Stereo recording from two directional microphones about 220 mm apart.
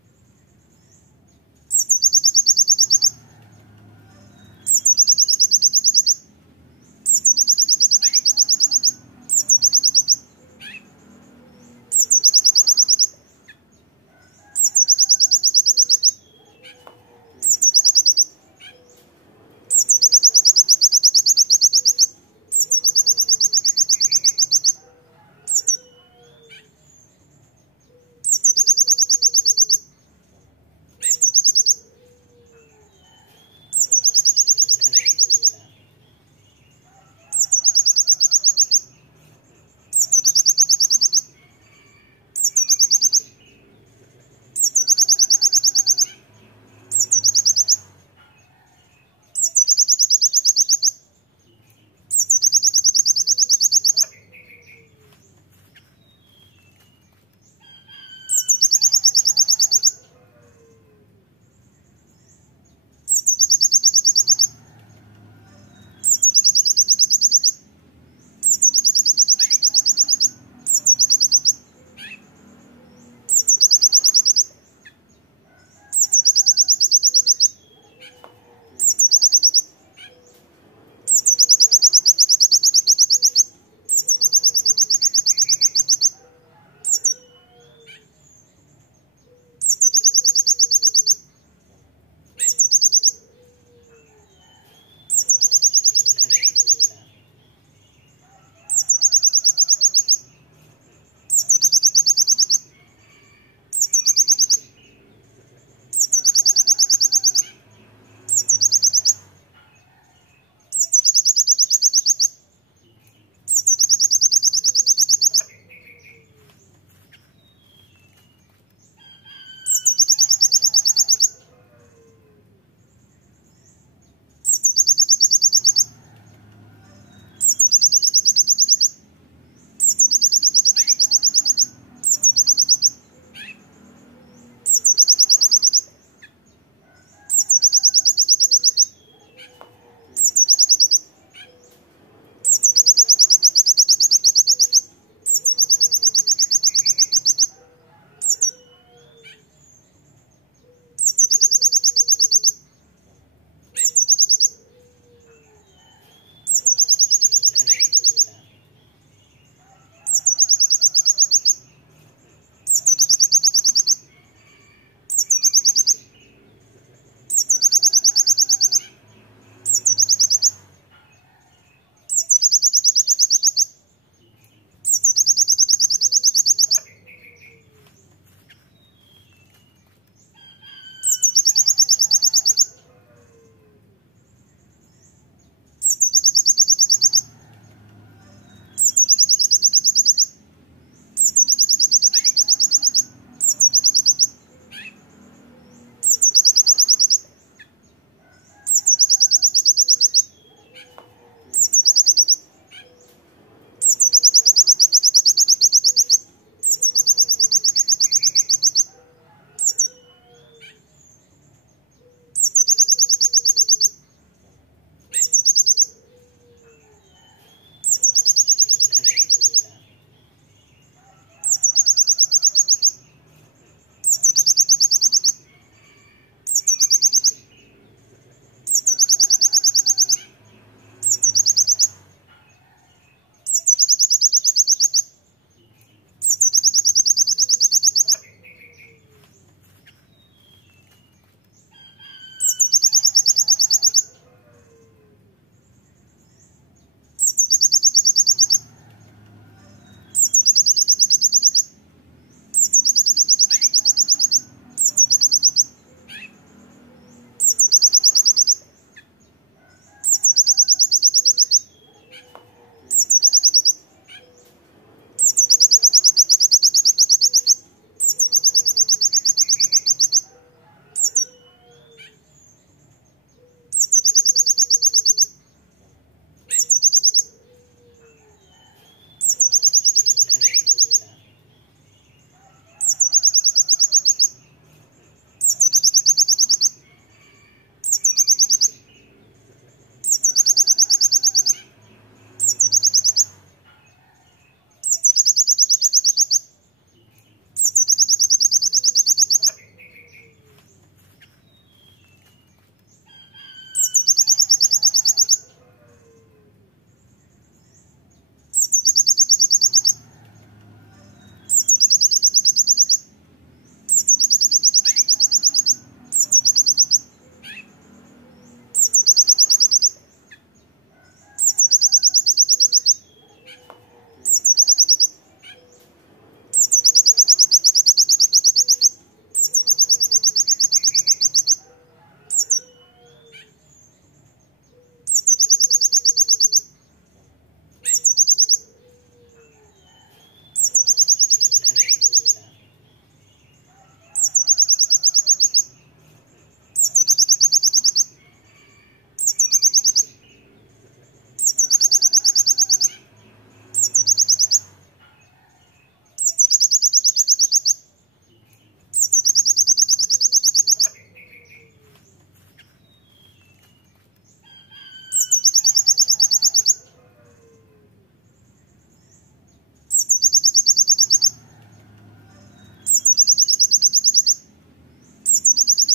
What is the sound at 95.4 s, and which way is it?
Chirp, 5° right (ahead or behind).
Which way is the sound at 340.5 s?
10° right (ahead or behind).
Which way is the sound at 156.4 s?
10° right (ahead or behind).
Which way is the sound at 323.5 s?
45° left (ahead or behind).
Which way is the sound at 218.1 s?
5° right (ahead or behind).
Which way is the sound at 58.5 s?
20° left (ahead or behind).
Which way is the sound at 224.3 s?
Centre (ahead or behind).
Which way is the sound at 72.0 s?
45° left (ahead or behind).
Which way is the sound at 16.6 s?
45° left (ahead or behind).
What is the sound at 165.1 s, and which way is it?
Chirp, centre (ahead or behind).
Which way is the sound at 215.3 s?
10° right (ahead or behind).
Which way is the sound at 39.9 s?
Centre (ahead or behind).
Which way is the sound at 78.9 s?
5° right (ahead or behind).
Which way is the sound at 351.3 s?
Centre (ahead or behind).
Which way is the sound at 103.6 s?
Centre (ahead or behind).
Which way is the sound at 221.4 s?
10° right (ahead or behind).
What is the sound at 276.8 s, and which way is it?
Chirp, 10° right (ahead or behind).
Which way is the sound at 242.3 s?
25° left (ahead or behind).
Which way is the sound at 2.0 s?
20° left (ahead or behind).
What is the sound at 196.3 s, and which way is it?
Chirp, 5° right (ahead or behind).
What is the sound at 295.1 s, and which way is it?
Chirp, 5° right (ahead or behind).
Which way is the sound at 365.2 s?
20° left (ahead or behind).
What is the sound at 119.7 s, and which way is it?
Chirp, 20° left (ahead or behind).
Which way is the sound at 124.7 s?
20° left (ahead or behind).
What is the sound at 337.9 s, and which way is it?
Chirp, 10° right (ahead or behind).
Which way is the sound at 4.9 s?
5° right (ahead or behind).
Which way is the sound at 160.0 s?
10° right (ahead or behind).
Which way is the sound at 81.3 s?
5° right (ahead or behind).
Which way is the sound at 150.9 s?
5° left (ahead or behind).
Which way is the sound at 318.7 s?
5° right (ahead or behind).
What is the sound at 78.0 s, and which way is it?
Bird, 45° left (ahead or behind).